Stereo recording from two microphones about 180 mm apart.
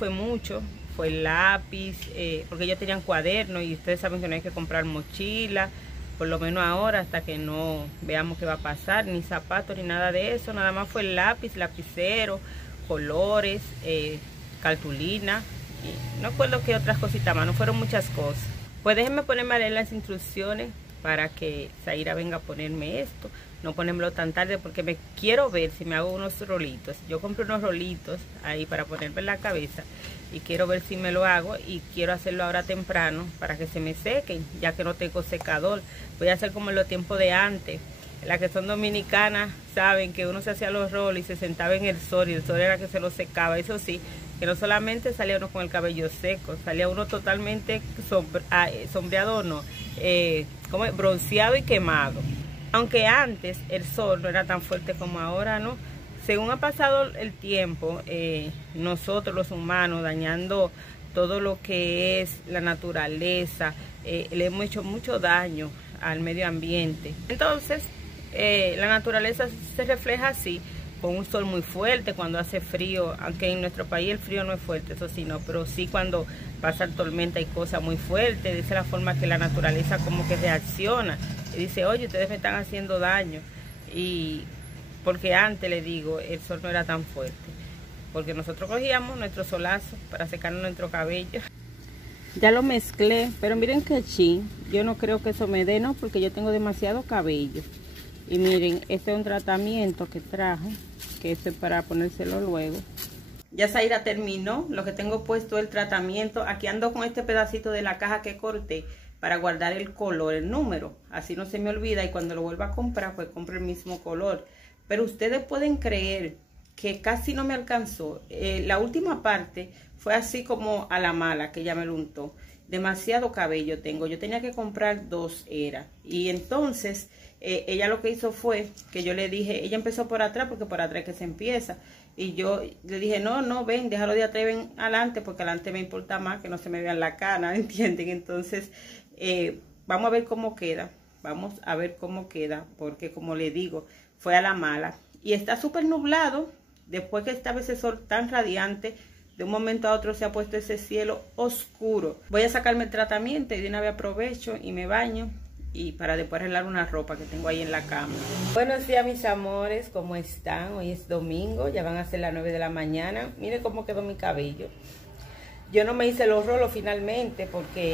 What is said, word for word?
fue mucho, fue el lápiz, eh, porque ellos tenían cuadernos y ustedes saben que no hay que comprar mochila, por lo menos ahora, hasta que no veamos qué va a pasar, ni zapatos ni nada de eso. Nada más fue el lápiz, lapicero, colores, eh, cartulina, y no recuerdo qué otras cositas más, no fueron muchas cosas. Pues déjenme ponerme a leer las instrucciones para que Zaira venga a ponerme esto, no ponérmelo tan tarde porque me quiero ver si me hago unos rolitos. Yo compré unos rolitos ahí para ponerme en la cabeza y quiero ver si me lo hago, y quiero hacerlo ahora temprano para que se me sequen, ya que no tengo secador. Voy a hacer como en los tiempos de antes. Las que son dominicanas saben que uno se hacía los rolos y se sentaba en el sol y el sol era que se lo secaba. Eso sí, que no solamente salía uno con el cabello seco, salía uno totalmente sombra, sombreado, no, eh, como bronceado y quemado. Aunque antes el sol no era tan fuerte como ahora, ¿no? Según ha pasado el tiempo, eh, nosotros los humanos dañando todo lo que es la naturaleza, eh, le hemos hecho mucho daño al medio ambiente. Entonces, eh, la naturaleza se refleja así, con un sol muy fuerte cuando hace frío, aunque en nuestro país el frío no es fuerte, eso sí, no, pero sí cuando pasa tormenta y cosas muy fuertes. Esa es la forma que la naturaleza como que reacciona y dice, oye, ustedes me están haciendo daño. Y porque antes, le digo, el sol no era tan fuerte, porque nosotros cogíamos nuestro solazo para secarnos nuestro cabello. Ya lo mezclé, pero miren que chin, yo no creo que eso me dé, no, porque yo tengo demasiado cabello. Y miren, este es un tratamiento que traje, que esto es para ponérselo luego. Ya Zaira terminó, lo que tengo puesto es el tratamiento. Aquí ando con este pedacito de la caja que corté para guardar el color, el número. Así no se me olvida y cuando lo vuelva a comprar, pues compro el mismo color. Pero ustedes pueden creer que casi no me alcanzó. Eh, la última parte fue así como a la mala, que ella me lo untó. Demasiado cabello tengo, yo tenía que comprar dos, era. Y entonces eh, ella lo que hizo fue que yo le dije, ella empezó por atrás porque por atrás es que se empieza. Y yo le dije, no, no, ven, déjalo de atrás, ven adelante, porque adelante me importa más que no se me vean la cana, ¿entienden? Entonces, eh, vamos a ver cómo queda, vamos a ver cómo queda, porque como le digo, fue a la mala. Y está súper nublado, después que estaba ese sol tan radiante, de un momento a otro se ha puesto ese cielo oscuro. Voy a sacarme el tratamiento y de una vez aprovecho y me baño, y para después arreglar una ropa que tengo ahí en la cama. Buenos días, mis amores, ¿cómo están? Hoy es domingo, ya van a ser las nueve de la mañana. Miren cómo quedó mi cabello. Yo no me hice los rolos finalmente porque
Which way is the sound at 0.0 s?
5° left (ahead or behind).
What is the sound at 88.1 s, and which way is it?
Speech, 5° left (ahead or behind).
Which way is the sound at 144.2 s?
5° left (ahead or behind).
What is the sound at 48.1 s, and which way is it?
Speech, 5° left (ahead or behind).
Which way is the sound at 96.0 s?
20° left (ahead or behind).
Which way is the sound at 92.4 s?
15° left (ahead or behind).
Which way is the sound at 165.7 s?
5° left (ahead or behind).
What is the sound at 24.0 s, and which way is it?
Speech, 5° left (ahead or behind).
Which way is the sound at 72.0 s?
10° left (ahead or behind).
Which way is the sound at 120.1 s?
Centre (ahead or behind).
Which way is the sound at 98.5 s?
25° left (ahead or behind).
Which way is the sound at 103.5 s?
5° left (ahead or behind).